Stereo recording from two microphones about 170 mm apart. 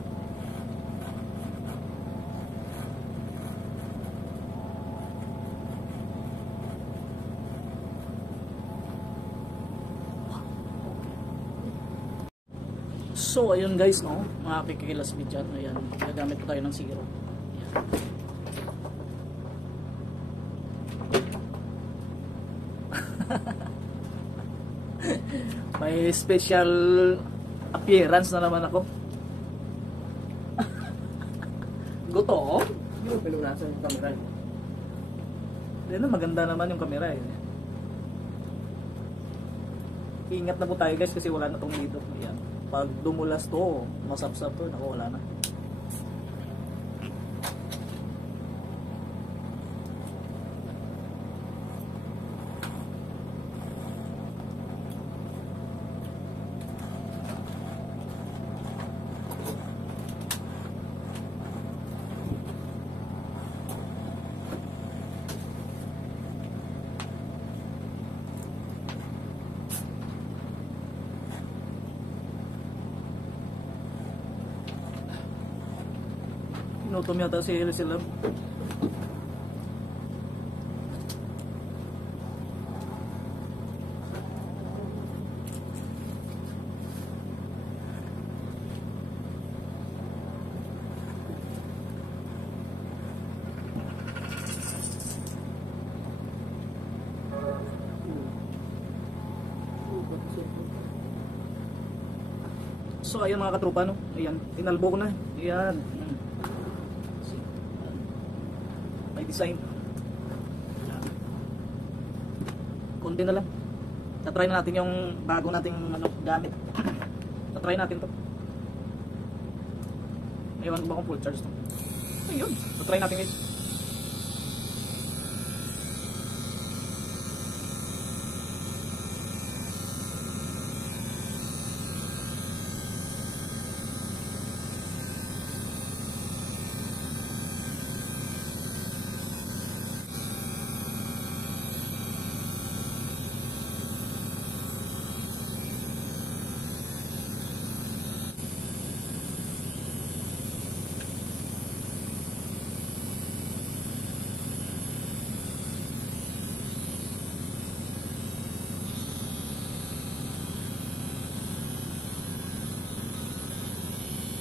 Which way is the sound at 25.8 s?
5° left (ahead or behind).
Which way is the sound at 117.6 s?
5° left (ahead or behind).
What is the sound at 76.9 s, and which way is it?
Speech, 10° left (ahead or behind).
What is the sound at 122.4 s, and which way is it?
Speech, 5° left (ahead or behind).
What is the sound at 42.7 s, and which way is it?
A man's voice, 15° left (ahead or behind).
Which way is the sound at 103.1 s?
5° left (ahead or behind).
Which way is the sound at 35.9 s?
10° left (ahead or behind).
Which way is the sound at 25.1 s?
15° left (ahead or behind).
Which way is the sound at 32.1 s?
Centre (ahead or behind).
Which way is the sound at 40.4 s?
10° left (ahead or behind).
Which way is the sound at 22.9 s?
10° left (ahead or behind).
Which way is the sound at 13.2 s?
Centre (ahead or behind).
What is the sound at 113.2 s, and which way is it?
A man's voice, centre (ahead or behind).